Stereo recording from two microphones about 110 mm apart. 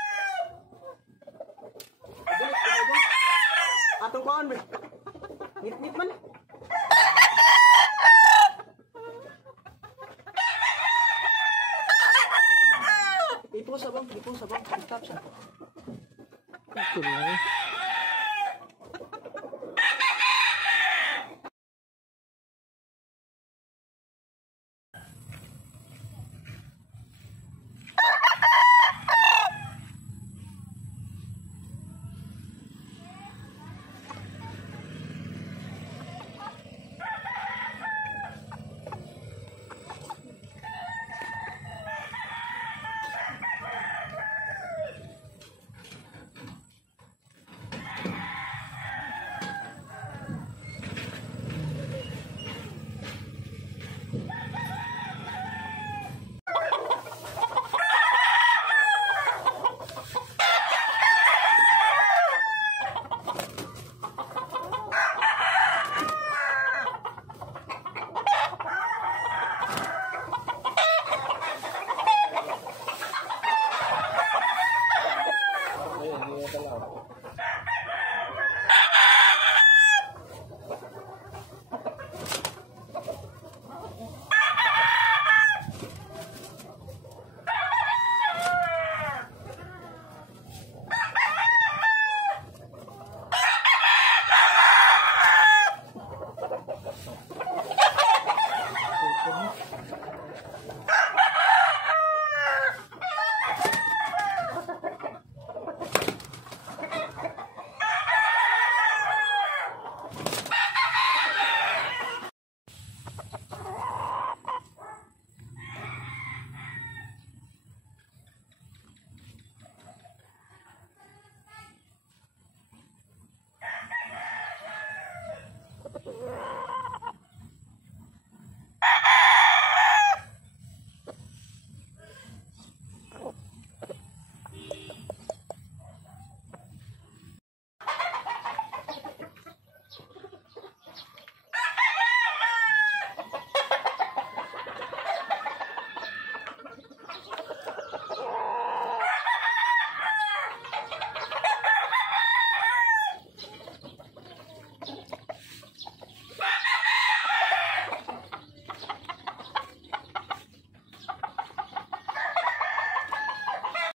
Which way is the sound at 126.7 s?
10° left (ahead or behind).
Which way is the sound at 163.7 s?
15° right (ahead or behind).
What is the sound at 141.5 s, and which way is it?
Chicken, 5° left (ahead or behind).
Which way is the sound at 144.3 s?
Centre (ahead or behind).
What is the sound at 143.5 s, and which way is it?
Chicken, 35° left (ahead or behind).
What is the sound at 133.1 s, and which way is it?
Wild animals, 15° right (ahead or behind).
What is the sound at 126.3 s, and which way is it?
Chicken, centre (ahead or behind).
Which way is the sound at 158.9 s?
5° left (ahead or behind).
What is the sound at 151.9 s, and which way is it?
Chicken, 20° right (ahead or behind).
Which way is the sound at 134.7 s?
50° left (ahead or behind).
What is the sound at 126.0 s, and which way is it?
Chicken, 10° right (ahead or behind).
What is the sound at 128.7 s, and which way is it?
Chicken, 30° left (ahead or behind).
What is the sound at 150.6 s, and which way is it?
Music, centre (ahead or behind).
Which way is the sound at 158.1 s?
35° left (ahead or behind).